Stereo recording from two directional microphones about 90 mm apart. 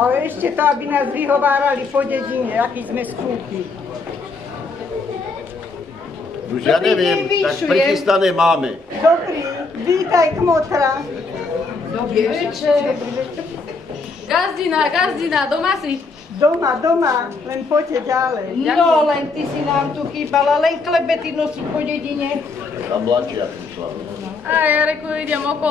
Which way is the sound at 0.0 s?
25° right (ahead or behind).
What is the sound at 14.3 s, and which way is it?
A woman's voice, 5° right (ahead or behind).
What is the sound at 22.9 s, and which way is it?
A man's voice, 45° right (ahead or behind).